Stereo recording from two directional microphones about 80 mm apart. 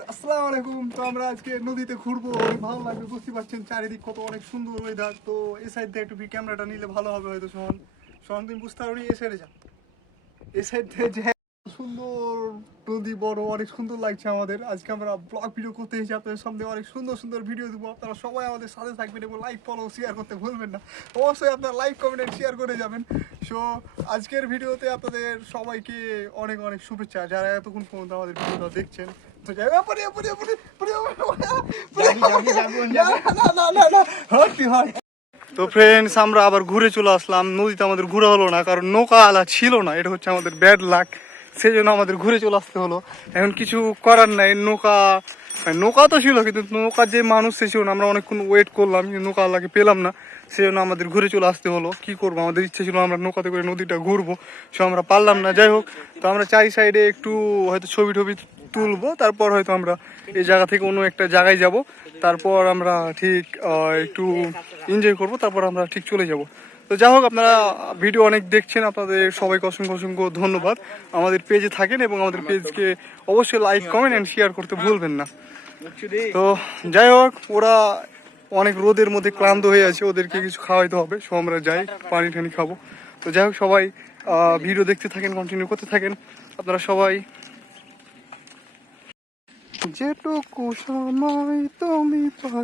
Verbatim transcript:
আসসালামু আলাইকুম। তো আমরা আজকে নদীতে ঘুরবো, ভালো লাগবে, বুঝতে পারছেন চারিদিক কত অনেক সুন্দর ওয়েদার। তো এই সাইড দিয়ে একটু ক্যামেরাটা নিলে ভালো হবে হয়তো। সোহান সোহান তুমি বুঝতে পারবি, এই সাইডে যান, এই সাইড থেকে যে সুন্দর নদী বড়, অনেক সুন্দর লাগছে আমাদের। আজকে আমরা ব্লগ ভিডিও করতে এসেছি আপনাদের সামনে, অনেক সুন্দর সুন্দর ভিডিও দেবো। আপনারা সবাই আমাদের সাথে থাকবেন এবং লাইক ফলো শেয়ার করতে ভুলবেন না। অবশ্যই আপনারা লাইক কমেন্ট শেয়ার করে যাবেন। সো আজকের ভিডিওতে আপনাদের সবাইকে অনেক অনেক শুভেচ্ছা, যারা এতক্ষণ পর্যন্ত আমাদের ভিডিওটা দেখছেন। তো যাই হোক, তো ফ্রেন্ডস আমরা আবার ঘুরে চলে আসলাম। নদীতে আমাদের ঘুরে হলো না, কারণ নৌকা আলা ছিল না। এটা হচ্ছে আমাদের ব্যাড লাক, সেই জন্য আমাদের ঘুরে চলে আসতে হলো। এখন কিছু করার নাই, নৌকা নৌকা তো ছিল কিন্তু নৌকার যে মানুষ সে ছিল না। আমরা অনেকক্ষণ ওয়েট করলাম কিন্তু নৌকা আলাকে পেলাম না, সেই জন্য আমাদের ঘুরে চলে আসতে হলো। কি করবো, আমাদের ইচ্ছে ছিল আমরা নৌকাতে করে নদীটা ঘুরবো, সো আমরা পারলাম না। যাই হোক, তো আমরা চারি সাইডে একটু হয়তো ছবি টবি তুলবো, তারপর হয়তো আমরা এই জায়গা থেকে অন্য একটা জায়গায় যাব, তারপর আমরা ঠিক একটু এনজয় করবো, তারপর আমরা ঠিক চলে যাব। তো যাই হোক, আপনারা ভিডিও অনেক দেখছেন, আপনাদের সবাইকে অসংখ্য অসংখ্য ধন্যবাদ। আমাদের পেজে থাকেন এবং আমাদের পেজকে অবশ্যই লাইক কমেন্ট অ্যান্ড শেয়ার করতে ভুলবেন না। তো যাই হোক, ওরা অনেক রোদের মধ্যে ক্লান্ত হয়ে আছে, ওদেরকে কিছু খাওয়াইতে হবে। সো আমরা যাই, পানি টানি খাবো। তো যাই হোক, সবাই ভিডিও দেখতে থাকেন, কন্টিনিউ করতে থাকেন আপনারা সবাই। যেটুকু সময় তুমি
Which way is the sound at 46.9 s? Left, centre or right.
Right.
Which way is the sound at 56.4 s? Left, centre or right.
Right.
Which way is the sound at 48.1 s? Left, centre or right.
Centre.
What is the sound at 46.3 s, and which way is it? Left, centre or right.
Speech, right.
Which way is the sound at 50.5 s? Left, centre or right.
Right.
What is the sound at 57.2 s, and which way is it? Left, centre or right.
Speech, centre.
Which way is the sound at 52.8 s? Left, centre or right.
Centre.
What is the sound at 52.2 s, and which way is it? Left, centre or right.
Speech, right.